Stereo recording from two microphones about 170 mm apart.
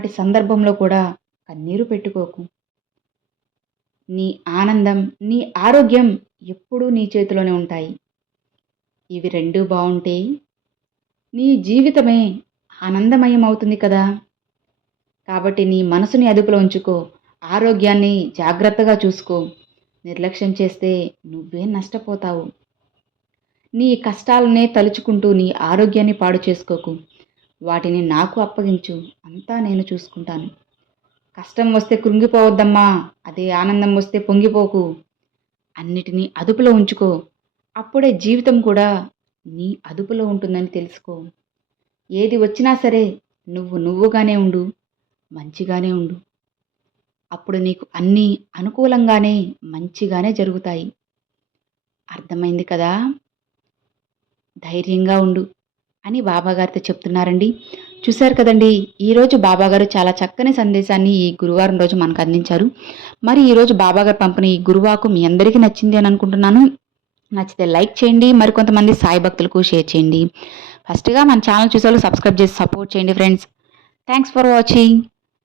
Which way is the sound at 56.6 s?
50° right (ahead or behind).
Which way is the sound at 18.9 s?
55° right (ahead or behind).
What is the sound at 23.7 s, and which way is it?
Speech, 55° right (ahead or behind).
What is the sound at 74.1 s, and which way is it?
A woman's voice, 55° right (ahead or behind).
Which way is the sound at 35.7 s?
60° right (ahead or behind).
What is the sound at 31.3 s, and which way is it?
Speech, 60° right (ahead or behind).